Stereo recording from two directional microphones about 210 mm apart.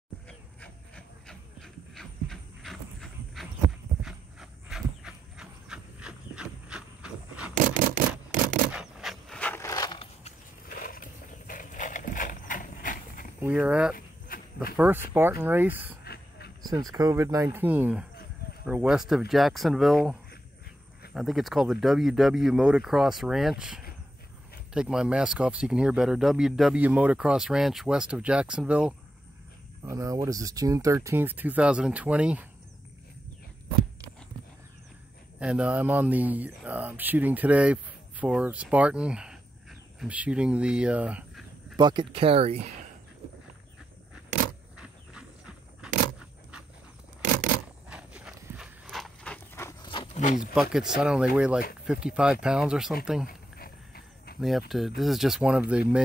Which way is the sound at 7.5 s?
40° right (ahead or behind).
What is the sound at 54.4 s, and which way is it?
Speech, centre (ahead or behind).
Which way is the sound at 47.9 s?
5° right (ahead or behind).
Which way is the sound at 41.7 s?
20° right (ahead or behind).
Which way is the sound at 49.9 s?
30° left (ahead or behind).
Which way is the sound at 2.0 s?
Centre (ahead or behind).